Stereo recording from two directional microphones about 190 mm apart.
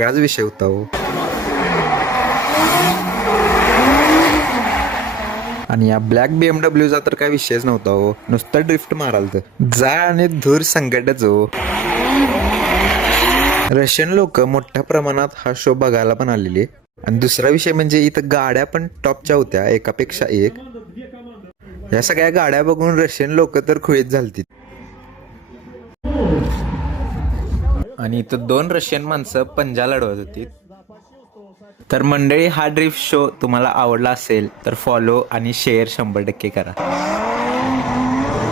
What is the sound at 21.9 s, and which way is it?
A man's voice, 50° right (ahead or behind).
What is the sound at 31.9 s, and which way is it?
Speech, 50° right (ahead or behind).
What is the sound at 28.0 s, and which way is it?
Speech, 40° right (ahead or behind).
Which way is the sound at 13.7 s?
50° right (ahead or behind).